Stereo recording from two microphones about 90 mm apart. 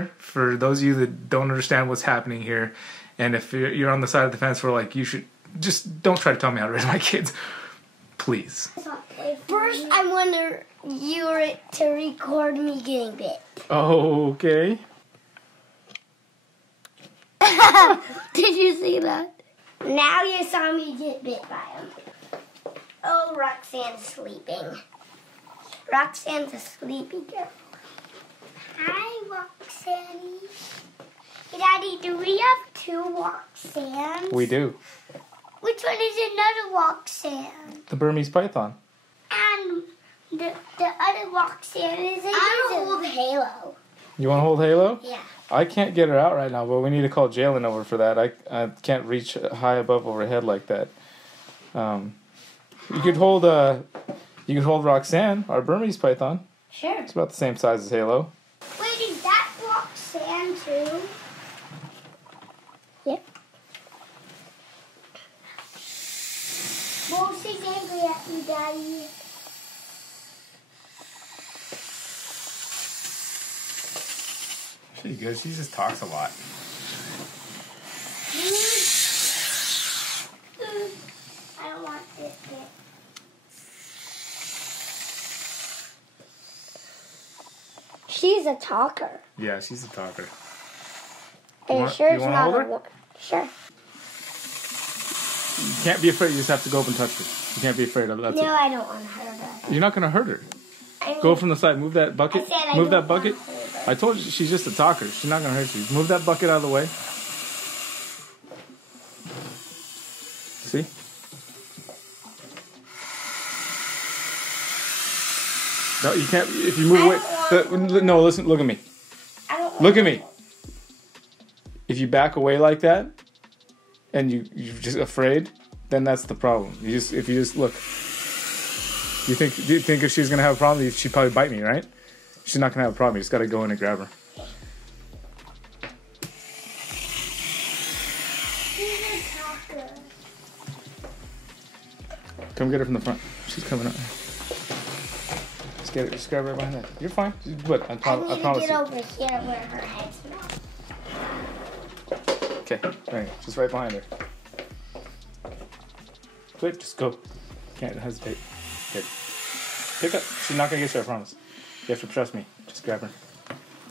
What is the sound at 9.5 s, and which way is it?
A child's voice, 65° right (ahead or behind).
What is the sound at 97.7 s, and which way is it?
Speech, 70° right (ahead or behind).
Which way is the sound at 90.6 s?
5° right (ahead or behind).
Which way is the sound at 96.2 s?
30° right (ahead or behind).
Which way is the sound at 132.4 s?
20° left (ahead or behind).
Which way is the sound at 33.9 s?
Centre (ahead or behind).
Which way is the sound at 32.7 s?
30° right (ahead or behind).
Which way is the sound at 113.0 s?
15° left (ahead or behind).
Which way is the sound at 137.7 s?
50° left (ahead or behind).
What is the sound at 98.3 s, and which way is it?
Speech, 20° right (ahead or behind).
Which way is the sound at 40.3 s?
20° left (ahead or behind).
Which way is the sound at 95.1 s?
30° left (ahead or behind).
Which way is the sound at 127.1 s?
25° left (ahead or behind).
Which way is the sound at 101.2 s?
80° right.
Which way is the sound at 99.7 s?
70° right (ahead or behind).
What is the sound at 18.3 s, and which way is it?
A woman's voice, 30° left (ahead or behind).